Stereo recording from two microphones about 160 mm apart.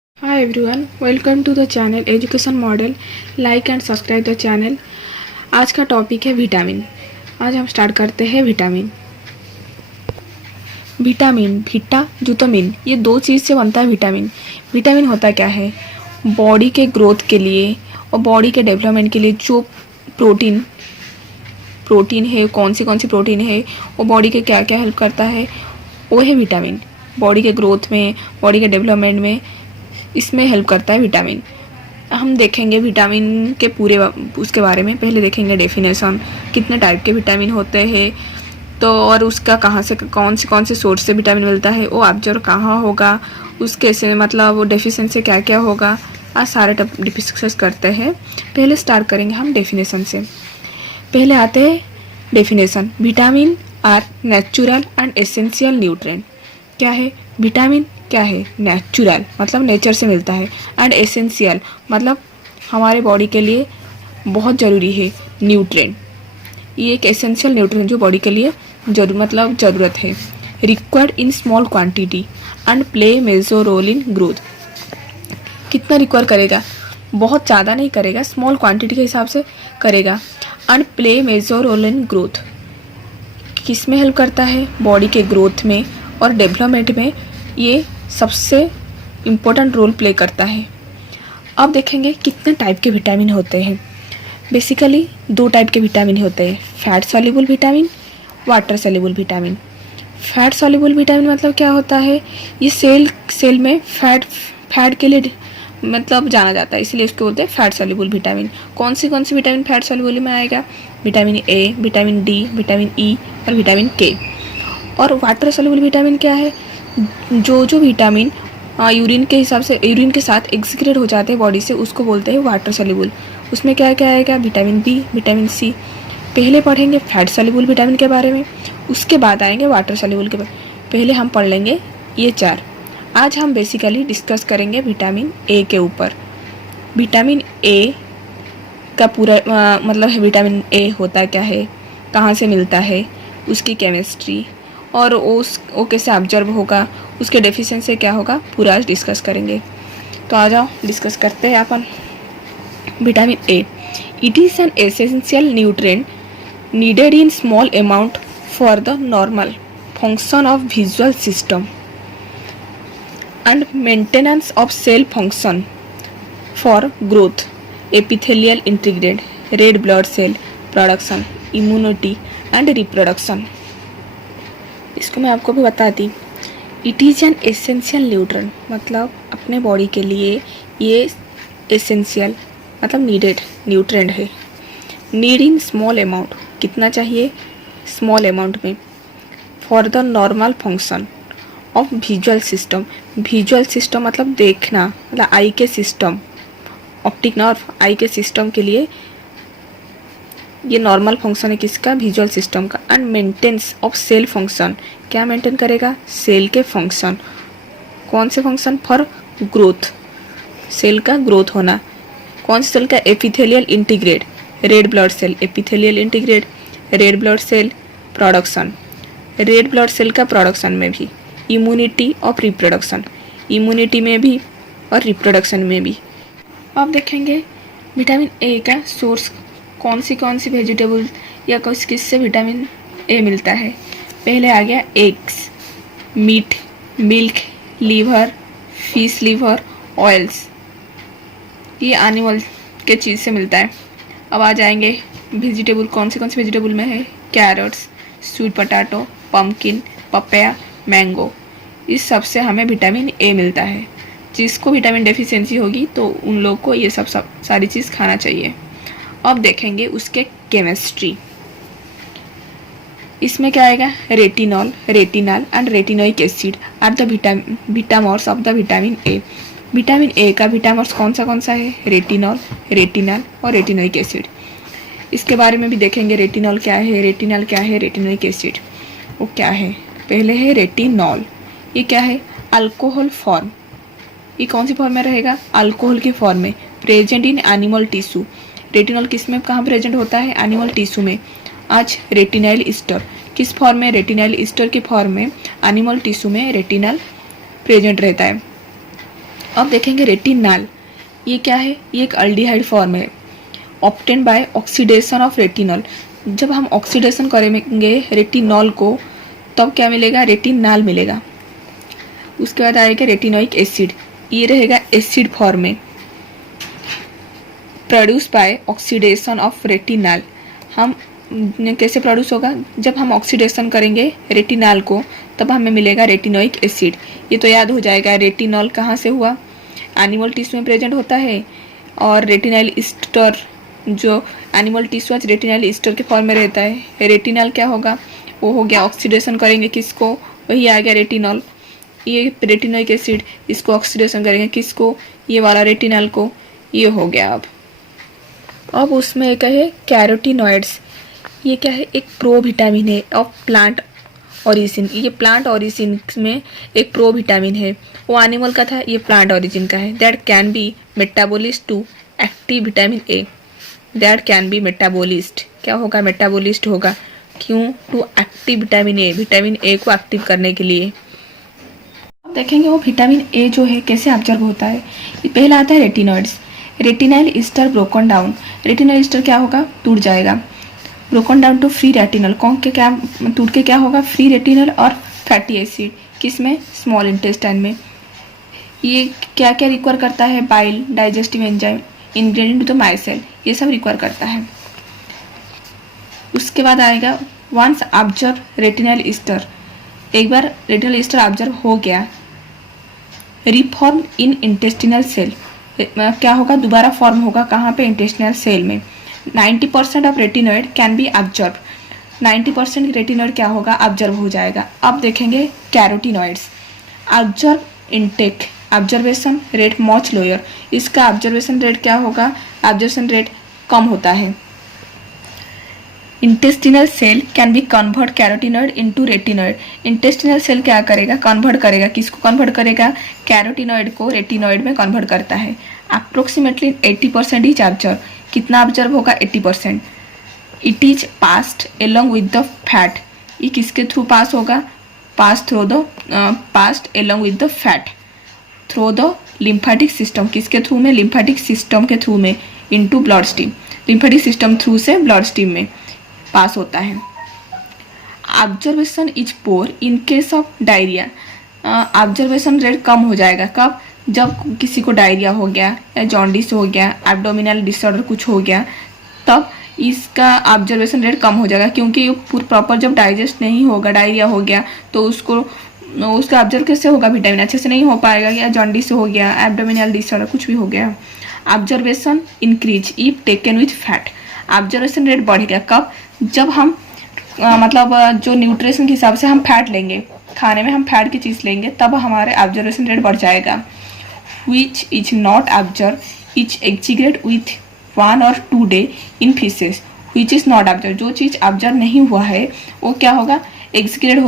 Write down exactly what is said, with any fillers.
Hi everyone, welcome to the channel Education Model. Like and subscribe the channel. आज का topic है vitamin. आज हम स्टार्ट करते हैं विटामिन। विटामिन विटा जुटामिन ये दो चीज़ से बनता है विटामिन। विटामिन होता क्या है? बॉडी के ग्रोथ के लिए और बॉडी के डेवलपमेंट के लिए जो प्रोटीन प्रोटीन है, कौन सी कौन सी प्रोटीन है, वो बॉडी के क्या क्या हेल्प करता है, वो है विटामिन। बॉडी के ग्रोथ में, बॉडी के डेवलपमेंट में इसमें हेल्प करता है विटामिन। हम देखेंगे विटामिन के पूरे उसके बारे में। पहले देखेंगे डेफिनेशन, कितने टाइप के विटामिन होते हैं, तो और उसका कहाँ से कौन से कौन से सोर्स से विटामिन मिलता है, वो ऑब्जर्व कहाँ होगा, उसके से मतलब वो डेफिशिएंसी क्या क्या होगा, आज सारे डिस्कस करते हैं। पहले स्टार्ट करेंगे हम डेफिनेशन से। पहले आते हैं definition. Vitamin are natural and essential nutrient. क्या है विटामिन? क्या है? नेचुरल मतलब नेचर से मिलता है, एंड एसेंशियल मतलब हमारे बॉडी के लिए बहुत ज़रूरी है न्यूट्रिएंट। ये एक एसेंशियल न्यूट्रिएंट जो बॉडी के लिए जरूर मतलब ज़रूरत है। Required in small quantity and play major role in growth. कितना रिक्वायर करेगा? बहुत ज़्यादा नहीं करेगा, स्मॉल क्वांटिटी के हिसाब से करेगा। And play major role in growth किस में हेल्प करता है? बॉडी के ग्रोथ में और डेवलपमेंट में ये सबसे इम्पोर्टेंट रोल प्ले करता है। अब देखेंगे कितने टाइप के विटामिन होते हैं। बेसिकली दो टाइप के विटामिन होते हैं, fat soluble vitamin, water soluble vitamin. Fat soluble vitamin मतलब क्या होता है? ये सेल सेल में फैट फैट के लिए मतलब जाना जाता है, इसलिए इसको बोलते हैं फैट सॉल्युबल विटामिन। कौन सी कौन सी विटामिन फैट सॉल्युबल में आएगा? Vitamin A, vitamin D, vitamin E और विटामिन के। और वाटर सॉल्युबल विटामिन क्या है? जो जो विटामिन यूरिन के हिसाब से यूरिन के साथ एक्सक्रीट हो जाते हैं बॉडी से, उसको बोलते हैं वाटर सॉल्युबल। उसमें क्या क्या आएगा? Vitamin B, vitamin C. पहले पढ़ेंगे फैट सॉल्युबल विटामिन के बारे में, उसके बाद आएंगे वाटर सॉल्युबल के बारे में। पहले हम पढ़ लेंगे ये चार। आज हम बेसिकली डिस्कस करेंगे विटामिन ए के ऊपर। विटामिन ए का पूरा आ, मतलब विटामिन ए होता क्या है, कहाँ से मिलता है, उसकी केमिस्ट्री और उस वो कैसे ऑब्जर्व होगा, उसके डेफिशिएंसी क्या होगा, पूरा आज डिस्कस करेंगे। तो आ जाओ डिस्कस करते हैं अपन। Vitamin A it is an essential nutrient needed in small amount for the normal function of visual system and maintenance of cell function for growth, epithelial integrate, red blood cell production, immunity and reproduction. इसको मैं आपको भी बताती। It is an essential nutrient मतलब अपने body के लिए ये एसेंशियल मतलब नीडेड न्यूट्रिएंट है। नीड इन स्मॉल अमाउंट कितना चाहिए? स्मॉल अमाउंट में। For the normal function of visual system. Visual system मतलब देखना, मतलब आई के सिस्टम, ऑप्टिक नर्व आई के सिस्टम के लिए ये नॉर्मल फंक्शन है किसका? विजुअल सिस्टम का। And maintenance of cell function क्या मेंटेन करेगा? सेल के फंक्शन। कौन से फंक्शन? फॉर ग्रोथ, सेल का ग्रोथ होना। कौन से सेल का? Epithelial integrate, red blood cell, epithelial integrate, red blood cell production, red blood cell का प्रोडक्शन में भी, इम्यूनिटी ऑफ रिप्रोडक्शन, इम्यूनिटी में भी और रिप्रोडक्शन में भी। अब देखेंगे विटामिन ए का सोर्स, कौन सी कौन सी वेजिटेबल या किस किस से विटामिन ए मिलता है। पहले आ गया eggs, meet, milk, liver, fish liver, oils, ये एनिमल के चीज़ से मिलता है। अब आ जाएंगे वेजिटेबल, कौन सी कौन सी वेजिटेबल में है? Crates, sweet potato, pumpkin, papaya, mango, इस सब से हमें विटामिन ए मिलता है। जिसको विटामिन डेफिशिएंसी होगी तो उन लोग को ये सब सब सारी चीज़ खाना चाहिए। अब देखेंगे उसके केमिस्ट्री। इसमें क्या आएगा, retinol, retinal and retinoic acid are the विटामर्स of the vitamin A. Vitamin A का विटामर्स कौन सा कौन सा है, रेटिनॉल, रेटिनल और रेटिनोइक एसिड। इसके बारे में भी देखेंगे, रेटिनॉल क्या है, रेटिनल क्या है, रेटिनोइक एसिड वो क्या है। पहले है रेटिनॉल, ये क्या है, अल्कोहल फॉर्म। ये कौन सी फॉर्म में रहेगा, अल्कोहल के फॉर्म में, present in animal tissue. Retinol किस में कहाँ प्रेजेंट होता है, एनिमल टिश्यू में। आज रेटिनाइल ईस्टर किस फॉर्म में, रेटिनाइल ईस्टर के फॉर्म में एनिमल टिश्यू में रेटिनल प्रेजेंट रहता है। अब देखेंगे रेटिनल, ये क्या है, ये एक अल्डिहाइड फॉर्म है, obtain bye oxidation of retinol. जब हम ऑक्सीडेशन करेंगे रेटिनॉल को तब क्या मिलेगा, रेटिनल मिलेगा। उसके बाद आएगा रेटिनोइक एसिड, ये रहेगा एसिड फॉर्म में, produce by oxidation of retinal. हम कैसे प्रोड्यूस होगा, जब हम ऑक्सीडेशन करेंगे रेटिनल को तब हमें मिलेगा रेटिनोइक एसिड। ये तो याद हो जाएगा, रेटिनॉल कहाँ से हुआ, एनिमल टिश्यू में प्रेजेंट होता है, और रेटिनाइल ईस्टर जो एनिमल टिश्यू आज रेटिनाइल ईस्टर के फॉर्म में रहता है। रेटिनल क्या होगा, वो हो गया ऑक्सीडेशन करेंगे किसको, वही आ गया रेटिनॉल। ये रेटिनोइक एसिड, इसको ऑक्सीडेशन करेंगे किसको, ये वाला रेटिनल को, ये हो गया। अब अब उसमें एक है कैरोटीनॉइड्स, ये क्या है, एक प्रो विटामिन है ऑफ प्लांट ओरिजिन। ये प्लांट ओरिजिन में एक प्रो विटामिन है, वो एनिमल का था, ये प्लांट ओरिजिन का है। That can be मेटाबोलिस्ट to active vitamin A, that can be मेटाबोलिस्ट, क्या होगा, मेटाबोलिस्ट होगा, क्यों, to active vitamin A, vitamin A को एक्टिव करने के लिए। अब देखेंगे वो विटामिन ए जो है कैसे ऑब्जर्व होता है। ये पहला आता है retinoids, retinyl Easter broken down, retinyl Easter क्या होगा, टूट जाएगा, broken down to free retinal, कौन के क्या टूट के क्या होगा, फ्री रेटिनल और फैटी एसिड, किस में, स्मॉल इंटेस्टाइन में। ये क्या क्या रिक्वायर करता है, bile, digestive enzyme, ingredient to the myself, ये सब रिक्वायर करता है। उसके बाद आएगा वंस ऑब्जर्व रेटिनाइल ईस्टर, एक बार रेटिनाइल ईस्टर ऑब्जर्व हो गया, रिफॉर्म इन इंटेस्टिनल सेल, क्या होगा, दोबारा फॉर्म होगा कहाँ पे, इंटेस्टिनल सेल में। Ninety percent of retinoid can be observe, ninety percent retinoid क्या होगा, ऑब्जर्व हो जाएगा। अब देखेंगे carotenoids, observe intake, observation rate much lower, इसका ऑब्जर्वेशन रेट क्या होगा, ऑब्जर्वेशन रेट कम होता है। Intestinal cell can be convert carotenoid into retinoid, intestinal cell क्या करेगा, कन्वर्ट करेगा, किसको कन्वर्ट करेगा, कैरोटीनॉइड को रेटिनॉइड में कन्वर्ट करता है। Approximately eighty percent is observe, कितना ऑब्जर्व होगा, eighty percent. It is passed along with the fat, ये किसके थ्रू पास होगा, pass through the passed along with the fat through the lymphatic system, किसके through में, lymphatic system के through में, into blood stream, lymphatic system through से blood stream में पास होता है। Observation is pour in case of diarrhoea, observation rate कम हो जाएगा, कब, जब किसी को डायरिया हो गया या जॉन्डिस हो गया, एब्डोमिनल डिसऑर्डर कुछ हो गया, तब इसका ऑब्जर्वेशन रेट कम हो जाएगा, क्योंकि पूरा प्रॉपर जब डाइजेस्ट नहीं होगा, डायरिया हो गया तो उसको उसका ऑब्जर्व कैसे होगा, विटामिन अच्छे से नहीं हो पाएगा, या जॉन्डिस हो गया, एब्डोमिनल डिसऑर्डर कुछ भी हो गया। Observation increase if taken with fat, observation rate बढ़ेगा कब, जब हम आ, मतलब जो न्यूट्रिशन के हिसाब से हम फैट लेंगे, खाने में हम फैट की चीज़ लेंगे, तब हमारे ऑब्जर्वेशन रेट बढ़ जाएगा। Which is not observe is एक्जिग्रेट with one और to day in faeces, which is not observe, जो चीज़ ऑब्जर्व नहीं हुआ है वो क्या होगा, एक्जिग्रेट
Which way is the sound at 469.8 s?
40° right (ahead or behind).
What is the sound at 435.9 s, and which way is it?
Speech, 45° right (ahead or behind).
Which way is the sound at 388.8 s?
40° right (ahead or behind).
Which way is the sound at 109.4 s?
45° right (ahead or behind).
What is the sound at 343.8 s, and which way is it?
Speech, 40° right (ahead or behind).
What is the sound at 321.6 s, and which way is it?
Speech, 50° right (ahead or behind).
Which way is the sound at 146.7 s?
30° right (ahead or behind).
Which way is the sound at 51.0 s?
35° right (ahead or behind).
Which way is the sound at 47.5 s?
30° right (ahead or behind).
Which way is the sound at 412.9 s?
40° right (ahead or behind).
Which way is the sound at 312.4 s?
45° right (ahead or behind).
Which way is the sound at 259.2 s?
40° right (ahead or behind).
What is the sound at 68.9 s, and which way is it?
Speech, 35° right (ahead or behind).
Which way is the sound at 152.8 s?
45° right (ahead or behind).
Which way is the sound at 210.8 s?
30° right (ahead or behind).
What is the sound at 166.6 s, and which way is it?
Speech, 40° right (ahead or behind).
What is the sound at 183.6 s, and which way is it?
Speech, 35° right (ahead or behind).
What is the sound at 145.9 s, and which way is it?
Speech, 40° right (ahead or behind).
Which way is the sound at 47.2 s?
45° right (ahead or behind).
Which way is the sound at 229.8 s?
40° right (ahead or behind).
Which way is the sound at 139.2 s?
40° right (ahead or behind).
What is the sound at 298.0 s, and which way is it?
Speech, 40° right (ahead or behind).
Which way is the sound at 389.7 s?
45° right (ahead or behind).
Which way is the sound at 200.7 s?
30° right (ahead or behind).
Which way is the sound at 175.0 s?
35° right (ahead or behind).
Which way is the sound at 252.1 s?
45° right (ahead or behind).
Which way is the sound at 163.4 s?
40° right (ahead or behind).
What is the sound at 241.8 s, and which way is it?
A woman's voice, 50° right (ahead or behind).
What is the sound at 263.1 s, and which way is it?
Speech, 45° right (ahead or behind).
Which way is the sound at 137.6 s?
40° right (ahead or behind).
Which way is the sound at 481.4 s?
45° right (ahead or behind).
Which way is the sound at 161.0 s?
40° right (ahead or behind).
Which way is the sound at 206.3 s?
30° right (ahead or behind).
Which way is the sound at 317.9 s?
45° right (ahead or behind).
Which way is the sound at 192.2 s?
30° right (ahead or behind).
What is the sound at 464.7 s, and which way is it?
Speech, 40° right (ahead or behind).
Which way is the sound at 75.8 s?
30° right (ahead or behind).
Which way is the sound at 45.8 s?
30° right (ahead or behind).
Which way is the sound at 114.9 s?
40° right (ahead or behind).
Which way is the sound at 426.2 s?
45° right (ahead or behind).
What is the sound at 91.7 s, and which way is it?
A woman's voice, 40° right (ahead or behind).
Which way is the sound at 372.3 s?
40° right (ahead or behind).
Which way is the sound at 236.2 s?
45° right (ahead or behind).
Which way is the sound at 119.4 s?
50° right (ahead or behind).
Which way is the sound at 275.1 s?
40° right (ahead or behind).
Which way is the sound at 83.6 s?
40° right (ahead or behind).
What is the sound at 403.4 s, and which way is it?
Speech, 40° right (ahead or behind).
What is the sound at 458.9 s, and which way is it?
Speech, 35° right (ahead or behind).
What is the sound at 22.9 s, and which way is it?
Speech, 40° right (ahead or behind).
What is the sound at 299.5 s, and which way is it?
A woman's voice, 40° right (ahead or behind).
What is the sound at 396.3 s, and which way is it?
Speech, 40° right (ahead or behind).